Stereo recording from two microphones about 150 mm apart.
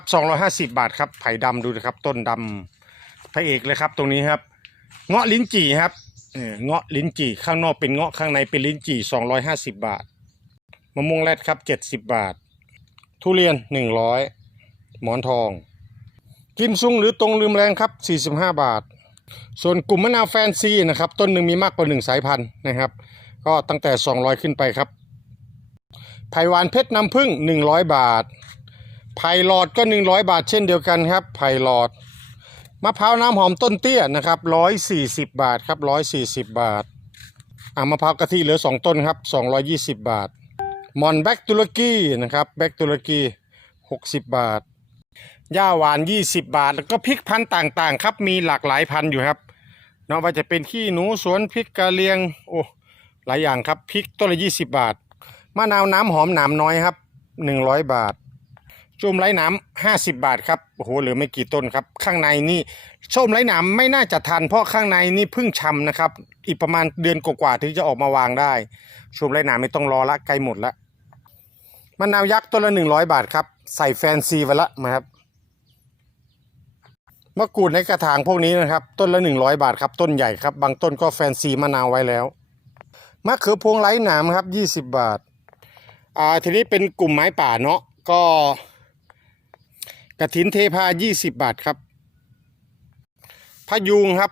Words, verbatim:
สองร้อยห้าสิบบาทครับไผ่ดำดูนะครับต้นดำพระเอกเลยครับตรงนี้ครับเงาะลิ้นจี่ครับเงาะลิ้นจี่ข้างนอกเป็นเงาะข้างในเป็นลิ้นจี่สองร้อยห้าสิบบาทมะม่วงแรดครับเจ็ดสิบบาททุเรียนหนึ่งร้อยหมอนทองกิมซุงหรือตรงลืมแรงครับสี่สิบห้าบาทส่วนกลุ่มมะนาวแฟนซีนะครับต้นหนึ่งมีมากกว่าหนึ่งสายพันธุ์นะครับก็ตั้งแต่สองร้อยขึ้นไปครับไผ่หวานเพชรน้ำผึ้งหนึ่งร้อยบาทไผ่หลอดก็หนึ่งร้อยบาทเช่นเดียวกันครับไผ่หลอดมะพร้าวน้ำหอมต้นเตี้ยนะครับหนึ่งร้อยสี่สิบบาทครับหนึ่งร้อยสี่สิบบาทอ่ะมะพร้าวกะทิเหลือสองต้นครับสองร้อยยี่สิบบาทหม่อนแบล็กตุรกีนะครับแบล็กตุรกีหกสิบบาทหญ้าหวานยี่สิบบาทแล้วก็พริกพันธุ์ต่างๆครับมีหลากหลายพันธุ์อยู่ครับเนาะว่าจะเป็นขี้หนูสวนพริกกะเหรี่ยงโอ้หลายอย่างครับพริกต้นละยี่สิบบาทมะนาวน้ำหอมหนามน้อยครับหนึ่งร้อยบาทส้มไร้หนามห้าสิบบาทครับโอ้โหเหลือไม่กี่ต้นครับข้างในนี่ส้มไร้หนามไม่น่าจะทันเพราะข้างในนี่เพิ่งชำนะครับอีกประมาณเดือนกว่าๆถึงจะออกมาวางได้ส้มไร้หนามไม่ต้องรอละใกล้หมดละมะนาวยักษ์ต้นละหนึ่งร้อยบาทครับใส่แฟนซีไว้ละนะครับมะกรูดในกระถางพวกนี้นะครับต้นละหนึ่งร้อยบาทครับต้นใหญ่ครับบางต้นก็แฟนซีมะนาวไว้แล้วมะเขือพวงไร้หนามครับยี่สิบบาทอ่าทีนี้เป็นกลุ่มไม้ป่าเนาะก็กฐินเทพายี่สิบบาทครับพะยูงครับ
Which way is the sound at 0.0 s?
30° right (ahead or behind).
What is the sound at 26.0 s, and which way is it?
Speech, 20° right (ahead or behind).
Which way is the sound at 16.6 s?
25° right (ahead or behind).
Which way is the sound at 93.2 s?
30° right (ahead or behind).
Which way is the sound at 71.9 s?
25° right (ahead or behind).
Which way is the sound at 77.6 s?
30° right (ahead or behind).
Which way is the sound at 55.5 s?
20° right (ahead or behind).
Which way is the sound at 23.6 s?
25° right (ahead or behind).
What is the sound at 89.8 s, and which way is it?
Speech, 30° right (ahead or behind).